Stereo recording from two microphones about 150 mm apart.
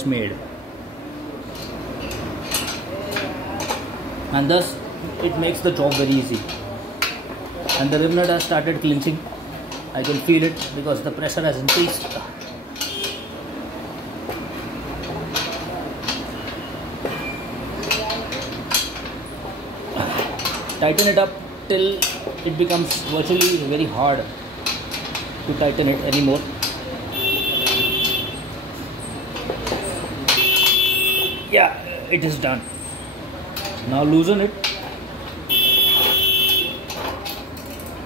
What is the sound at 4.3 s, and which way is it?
Speech, 40° right (ahead or behind).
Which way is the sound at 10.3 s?
25° right (ahead or behind).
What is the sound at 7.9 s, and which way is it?
Speech, 25° right (ahead or behind).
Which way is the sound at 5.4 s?
30° right (ahead or behind).